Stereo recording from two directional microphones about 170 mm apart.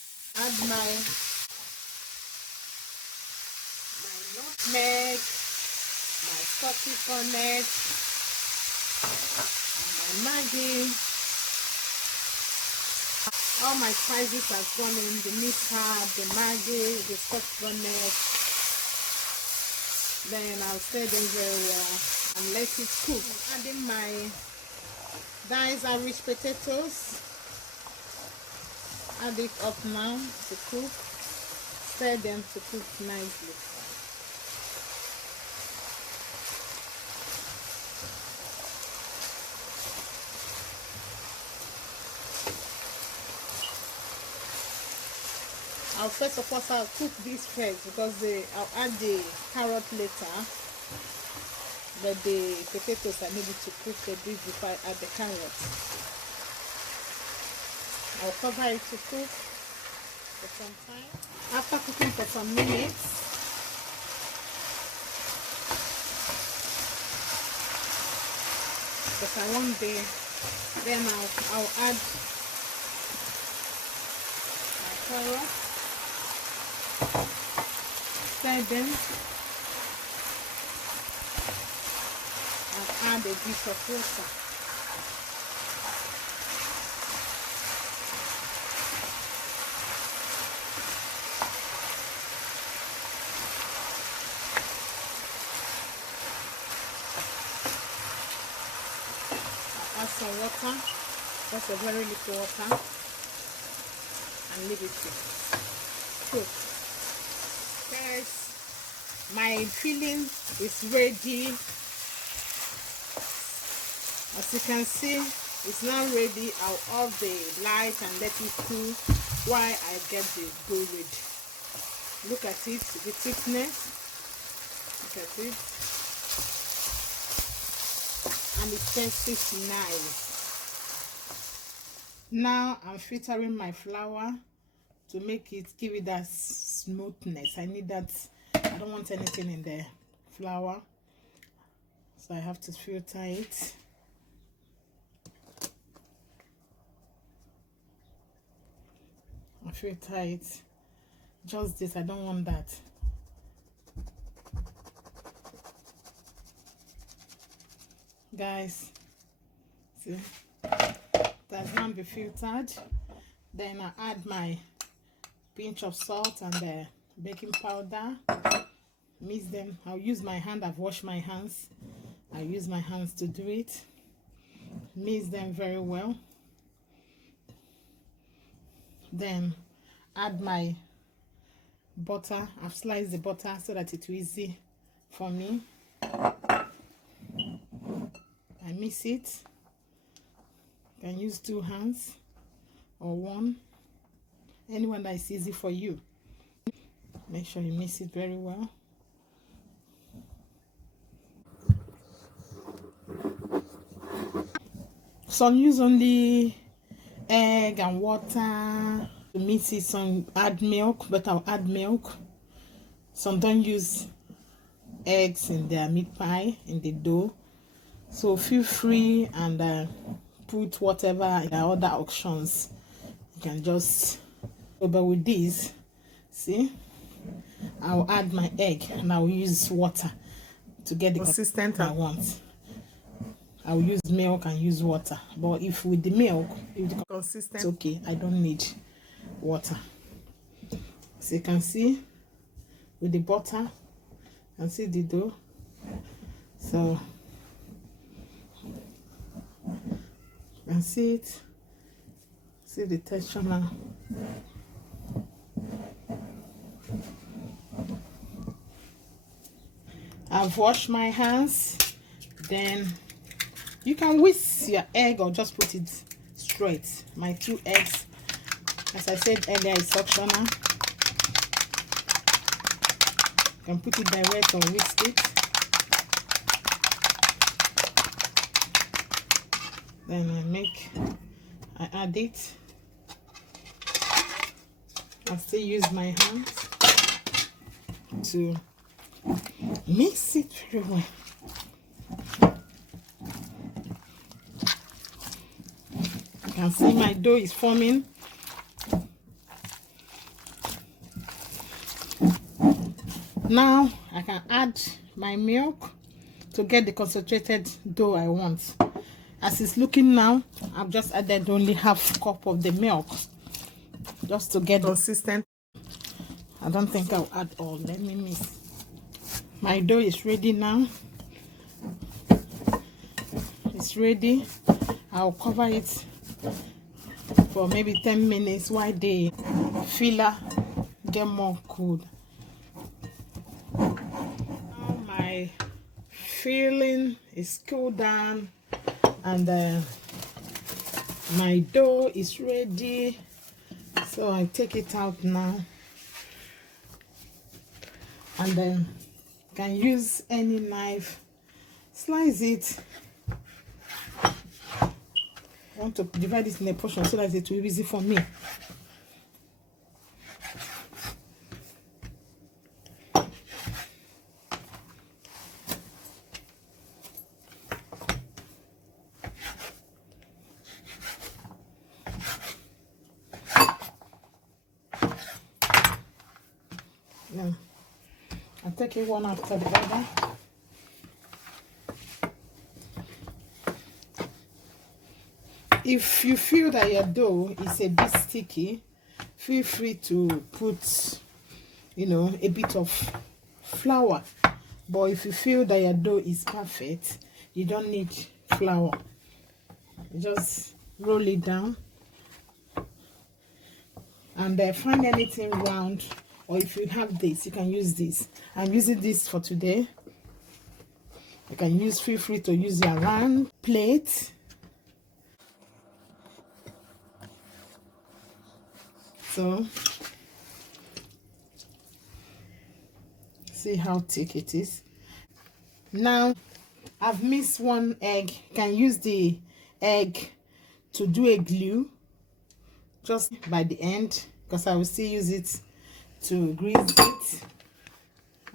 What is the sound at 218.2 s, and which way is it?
Speech, 35° left (ahead or behind).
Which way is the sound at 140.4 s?
40° left (ahead or behind).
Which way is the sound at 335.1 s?
50° left (ahead or behind).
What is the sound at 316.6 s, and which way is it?
Speech, 30° left (ahead or behind).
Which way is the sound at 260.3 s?
40° left (ahead or behind).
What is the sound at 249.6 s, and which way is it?
Cat, 50° right (ahead or behind).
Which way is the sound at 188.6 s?
40° left (ahead or behind).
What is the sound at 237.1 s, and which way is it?
Speech, 10° right (ahead or behind).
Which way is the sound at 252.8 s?
30° left (ahead or behind).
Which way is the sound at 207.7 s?
40° left (ahead or behind).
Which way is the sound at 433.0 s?
40° left (ahead or behind).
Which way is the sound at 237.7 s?
30° left (ahead or behind).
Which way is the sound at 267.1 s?
45° left (ahead or behind).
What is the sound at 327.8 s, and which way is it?
Speech, 35° left (ahead or behind).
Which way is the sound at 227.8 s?
40° left (ahead or behind).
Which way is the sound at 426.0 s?
30° left (ahead or behind).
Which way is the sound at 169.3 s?
40° left (ahead or behind).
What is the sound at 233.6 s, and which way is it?
Speech, 35° left (ahead or behind).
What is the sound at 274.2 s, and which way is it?
Typewriter, 5° right (ahead or behind).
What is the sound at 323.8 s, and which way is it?
Speech, 35° left (ahead or behind).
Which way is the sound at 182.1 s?
40° left (ahead or behind).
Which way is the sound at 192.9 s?
35° left (ahead or behind).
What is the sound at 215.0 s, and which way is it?
Speech, 35° left (ahead or behind).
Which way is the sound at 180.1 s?
25° left (ahead or behind).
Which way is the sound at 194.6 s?
35° left (ahead or behind).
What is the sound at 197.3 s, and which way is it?
Speech, 35° left (ahead or behind).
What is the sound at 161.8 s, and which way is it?
Speech, 40° left (ahead or behind).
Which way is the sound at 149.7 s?
40° left (ahead or behind).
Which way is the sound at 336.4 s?
45° left (ahead or behind).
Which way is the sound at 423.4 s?
30° left (ahead or behind).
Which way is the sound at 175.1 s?
45° left (ahead or behind).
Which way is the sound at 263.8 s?
35° left (ahead or behind).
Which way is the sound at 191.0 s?
40° left (ahead or behind).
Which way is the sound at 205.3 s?
40° left (ahead or behind).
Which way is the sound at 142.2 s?
45° left (ahead or behind).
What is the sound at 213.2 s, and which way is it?
Speech, 40° left (ahead or behind).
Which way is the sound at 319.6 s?
40° left (ahead or behind).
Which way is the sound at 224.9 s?
40° left (ahead or behind).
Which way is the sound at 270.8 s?
Centre (ahead or behind).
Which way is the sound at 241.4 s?
35° left (ahead or behind).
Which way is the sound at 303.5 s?
40° left (ahead or behind).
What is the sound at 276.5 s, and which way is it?
Camera, 10° left (ahead or behind).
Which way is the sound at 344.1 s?
45° left (ahead or behind).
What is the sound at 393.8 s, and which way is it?
Speech, 35° left (ahead or behind).